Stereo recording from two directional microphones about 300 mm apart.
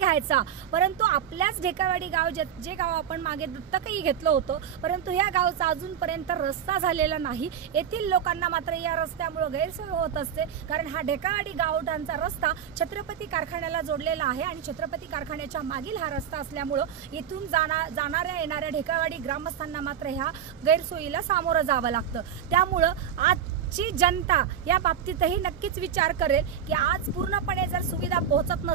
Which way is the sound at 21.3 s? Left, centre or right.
Right.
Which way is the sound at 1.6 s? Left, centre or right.
Centre.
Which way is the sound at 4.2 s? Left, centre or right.
Right.